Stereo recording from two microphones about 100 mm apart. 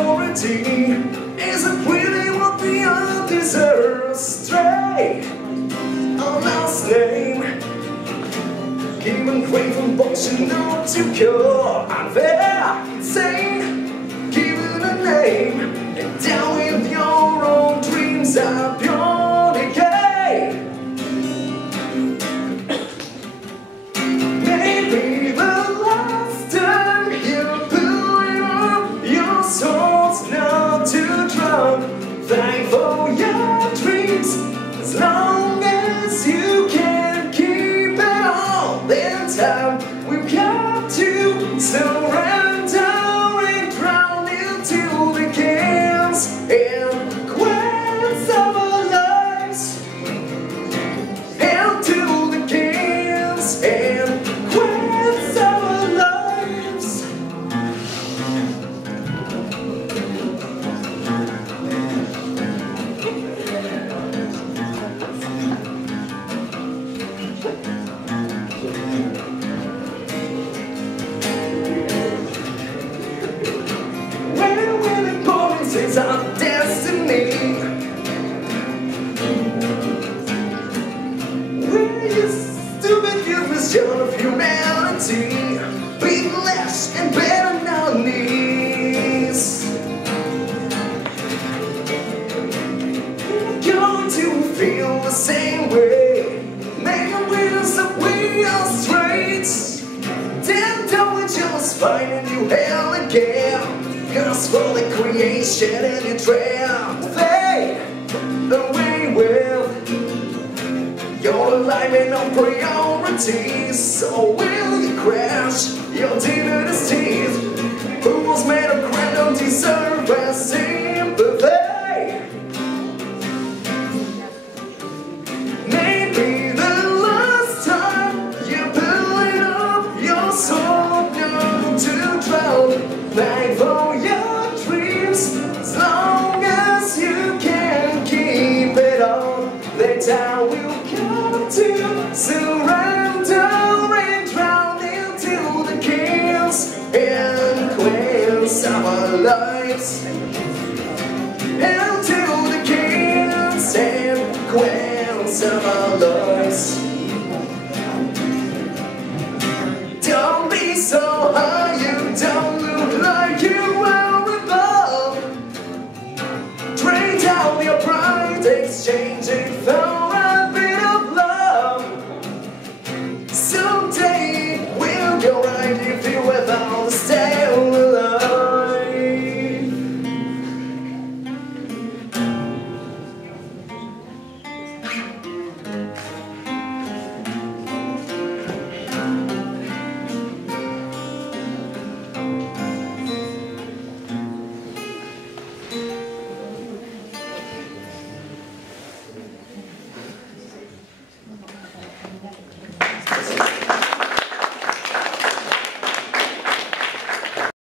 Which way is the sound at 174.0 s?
35° left (ahead or behind).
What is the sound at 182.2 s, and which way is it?
Music, 15° left (ahead or behind).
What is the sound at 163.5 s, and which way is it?
Music, 30° left (ahead or behind).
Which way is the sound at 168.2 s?
35° left (ahead or behind).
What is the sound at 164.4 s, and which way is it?
Music, centre (ahead or behind).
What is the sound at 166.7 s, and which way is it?
Music, 30° left (ahead or behind).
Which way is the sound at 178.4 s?
25° left (ahead or behind).